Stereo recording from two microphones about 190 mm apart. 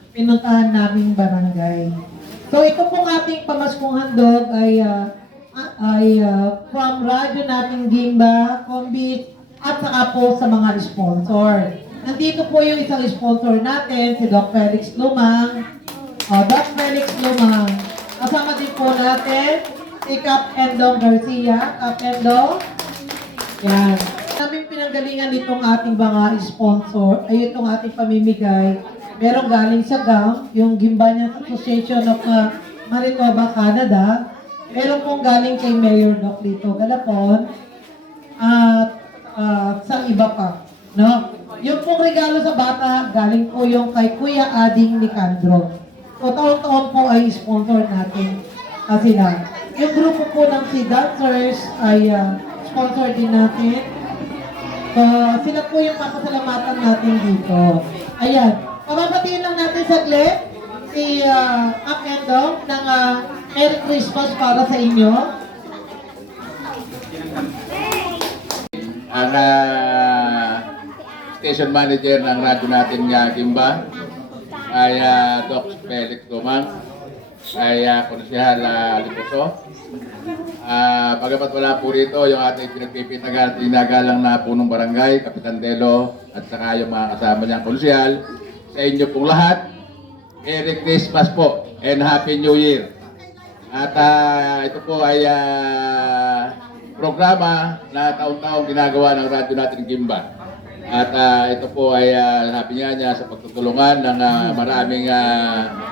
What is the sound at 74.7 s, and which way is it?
A man's voice, 25° left (ahead or behind).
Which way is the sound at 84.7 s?
15° left (ahead or behind).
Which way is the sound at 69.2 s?
20° left (ahead or behind).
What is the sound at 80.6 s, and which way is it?
A man's voice, 20° left (ahead or behind).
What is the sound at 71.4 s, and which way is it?
A man's voice, 20° left (ahead or behind).